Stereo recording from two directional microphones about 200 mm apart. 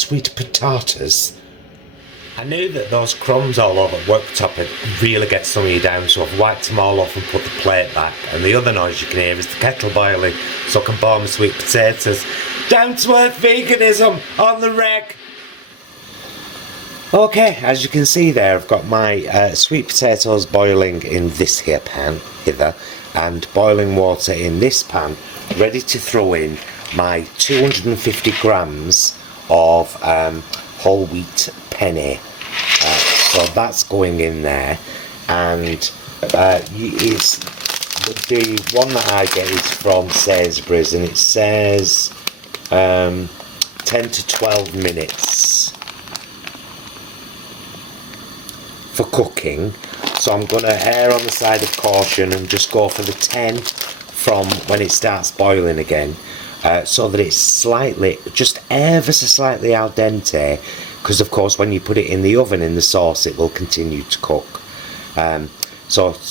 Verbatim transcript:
sweet potatoes. I knew that those crumbs all over the worktop would really get some of you down, so I've wiped them all off and put the plate back. And the other noise you can hear is the kettle boiling, so I can boil my sweet potatoes. Down to earth veganism on the reg! Okay, as you can see there, I've got my uh, sweet potatoes boiling in this here pan, hither, and boiling water in this pan, ready to throw in my two hundred fifty grams of um, whole wheat penne. Uh, so that's going in there, and uh, it's the one that I get is from Sainsbury's, and it says um, ten to twelve minutes for cooking, so I'm going to err on the side of caution and just go for the ten from when it starts boiling again, uh, so that it's slightly, just ever so slightly al dente, because of course when you put it in the oven in the sauce it will continue to cook. Um, so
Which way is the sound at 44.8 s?
35° right (ahead or behind).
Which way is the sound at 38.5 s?
10° right (ahead or behind).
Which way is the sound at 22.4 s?
25° right (ahead or behind).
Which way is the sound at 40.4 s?
30° right (ahead or behind).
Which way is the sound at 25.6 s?
45° right (ahead or behind).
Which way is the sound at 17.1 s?
30° right (ahead or behind).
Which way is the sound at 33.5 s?
30° right (ahead or behind).